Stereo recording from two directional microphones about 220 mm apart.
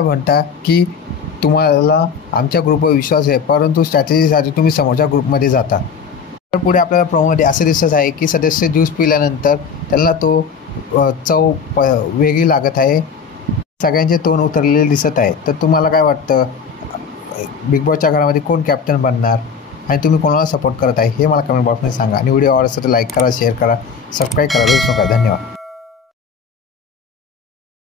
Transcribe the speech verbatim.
म्हणता की तुम्हाला आमच्या ग्रुपवर विश्वास आहे, परंतु स्ट्रॅटेजीसाठी तुम्ही समोरच्या ग्रुपमध्ये जाता. तर पुढे आपल्याला प्रोमोमध्ये असं दिसत आहे की सदस्य ज्यूस पिल्यानंतर त्यांना तो चव प वेगळी लागत आहे, सगळ्यांचे तोंड उतरलेले दिसत आहे. तर तुम्हाला काय वाटतं, बिग बॉसच्या घरामध्ये कोण कॅप्टन बनणार आणि तुम्ही कोणाला सपोर्ट करत आहे हे मला कमेंट बॉक्समध्ये सांगा. आणि व्हिडिओ आवडला असेल तर लाईक करा, शेअर करा, सबस्क्राईब करा. धन्यवाद.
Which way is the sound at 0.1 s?
45° left (ahead or behind).